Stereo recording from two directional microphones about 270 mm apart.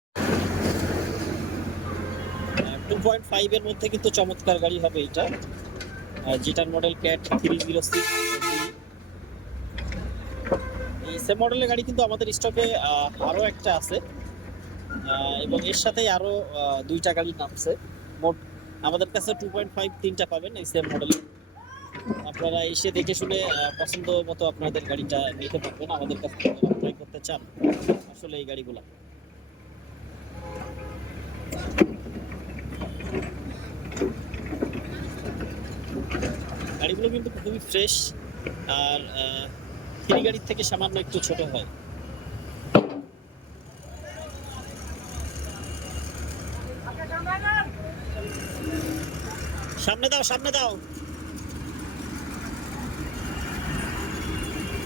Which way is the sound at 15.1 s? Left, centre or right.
Centre.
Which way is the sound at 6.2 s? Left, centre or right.
Centre.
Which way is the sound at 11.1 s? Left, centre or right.
Centre.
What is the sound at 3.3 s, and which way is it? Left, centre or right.
Speech, right.